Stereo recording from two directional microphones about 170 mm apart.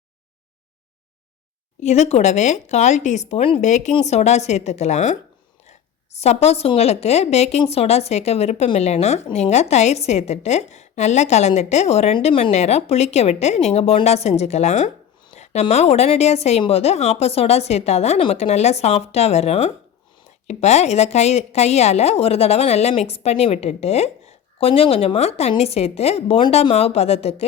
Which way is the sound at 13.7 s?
35° left (ahead or behind).